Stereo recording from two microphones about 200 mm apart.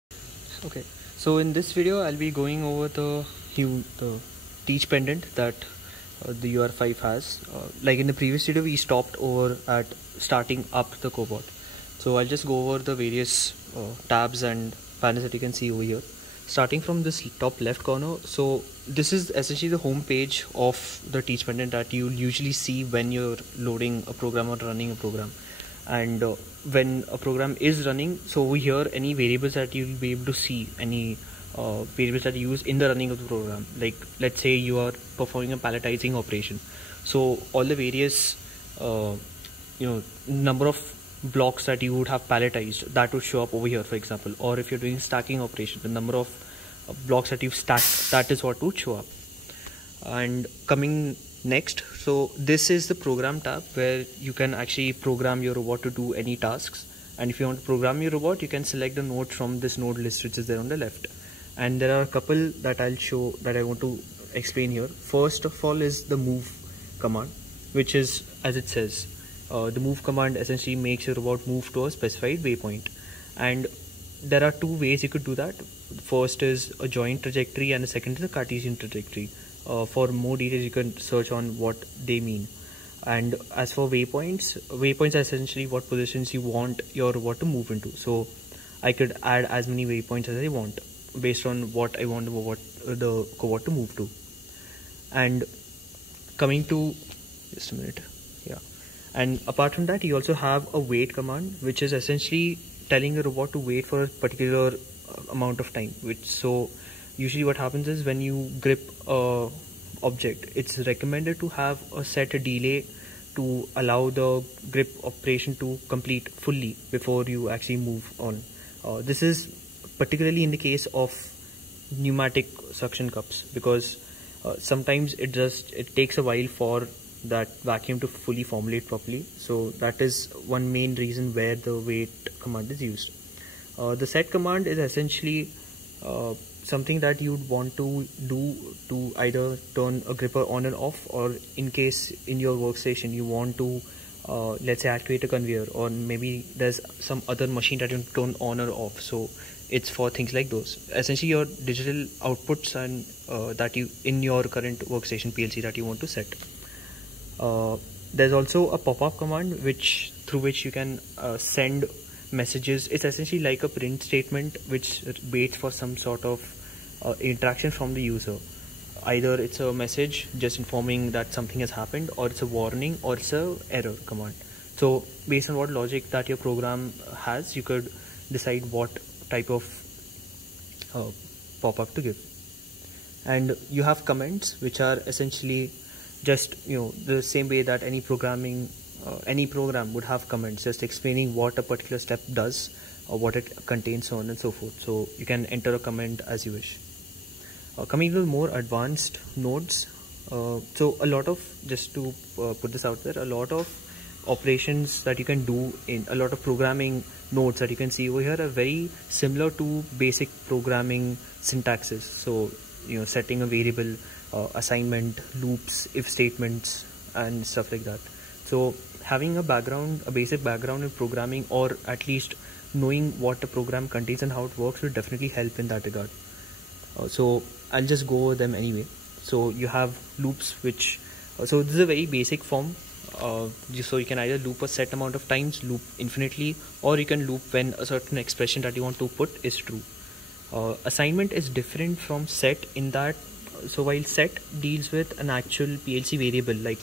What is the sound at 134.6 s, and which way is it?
Speech, 10° right (ahead or behind).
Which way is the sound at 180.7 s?
20° right (ahead or behind).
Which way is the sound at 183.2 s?
15° right (ahead or behind).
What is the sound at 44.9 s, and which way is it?
Speech, 10° right (ahead or behind).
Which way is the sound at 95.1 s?
10° right (ahead or behind).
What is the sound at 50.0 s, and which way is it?
Speech, centre (ahead or behind).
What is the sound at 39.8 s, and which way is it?
Speech, 5° right (ahead or behind).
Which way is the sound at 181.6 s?
15° right (ahead or behind).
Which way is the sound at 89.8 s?
5° right (ahead or behind).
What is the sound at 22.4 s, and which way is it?
Speech, 5° right (ahead or behind).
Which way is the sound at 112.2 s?
5° right (ahead or behind).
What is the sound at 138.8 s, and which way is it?
Speech, 20° right (ahead or behind).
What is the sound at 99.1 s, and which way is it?
Speech, 5° right (ahead or behind).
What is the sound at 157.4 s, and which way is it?
Speech, 15° right (ahead or behind).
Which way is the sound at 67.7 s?
10° right (ahead or behind).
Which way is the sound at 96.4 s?
Centre (ahead or behind).